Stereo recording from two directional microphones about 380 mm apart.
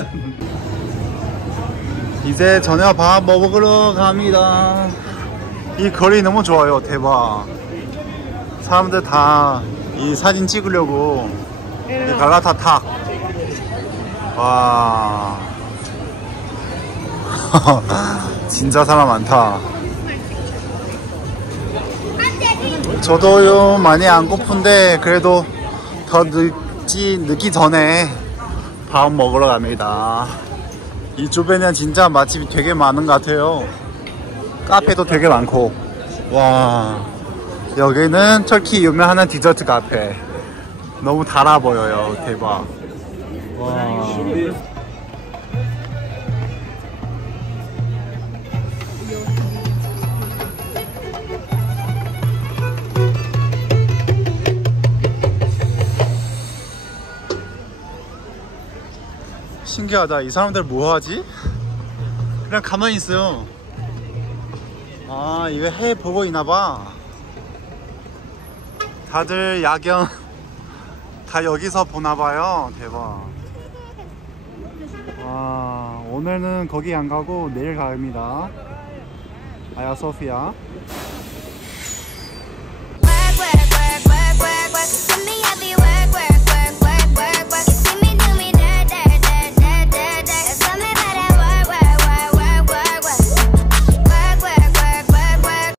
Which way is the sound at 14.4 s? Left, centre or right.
Centre.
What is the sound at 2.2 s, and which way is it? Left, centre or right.
Speech, centre.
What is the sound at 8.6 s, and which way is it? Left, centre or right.
Speech, centre.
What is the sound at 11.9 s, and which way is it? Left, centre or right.
Speech, left.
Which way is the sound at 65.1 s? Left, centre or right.
Centre.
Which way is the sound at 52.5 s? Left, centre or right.
Centre.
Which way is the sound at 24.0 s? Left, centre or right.
Centre.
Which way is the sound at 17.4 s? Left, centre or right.
Centre.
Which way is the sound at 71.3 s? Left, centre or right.
Centre.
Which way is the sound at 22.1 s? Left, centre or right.
Left.